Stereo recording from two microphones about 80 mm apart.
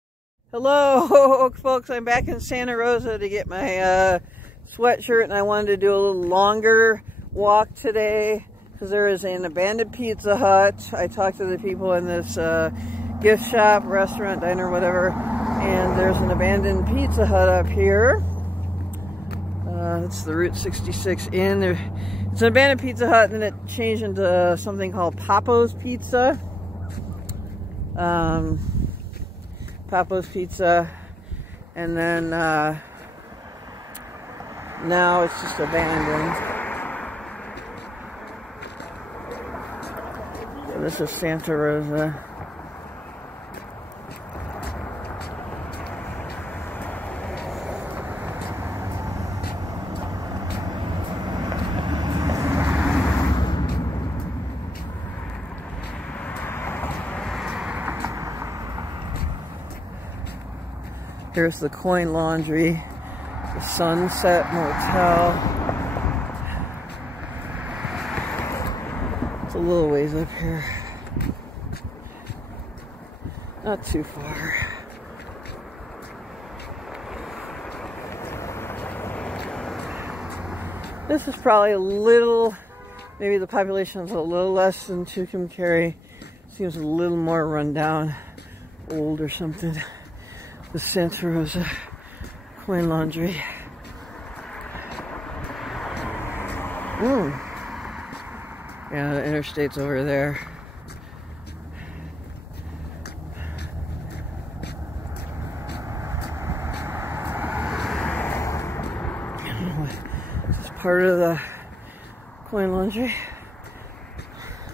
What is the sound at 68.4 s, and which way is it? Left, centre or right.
Vehicle, left.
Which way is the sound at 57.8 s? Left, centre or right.
Right.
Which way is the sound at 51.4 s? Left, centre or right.
Right.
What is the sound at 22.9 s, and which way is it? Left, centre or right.
Speech, centre.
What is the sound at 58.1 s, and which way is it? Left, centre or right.
Vehicle, right.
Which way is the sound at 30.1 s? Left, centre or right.
Right.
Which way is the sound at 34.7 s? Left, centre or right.
Right.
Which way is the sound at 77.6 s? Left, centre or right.
Centre.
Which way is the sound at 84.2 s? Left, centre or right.
Right.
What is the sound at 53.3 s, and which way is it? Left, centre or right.
Vehicle, left.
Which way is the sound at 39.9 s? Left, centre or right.
Centre.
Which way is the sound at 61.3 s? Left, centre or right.
Right.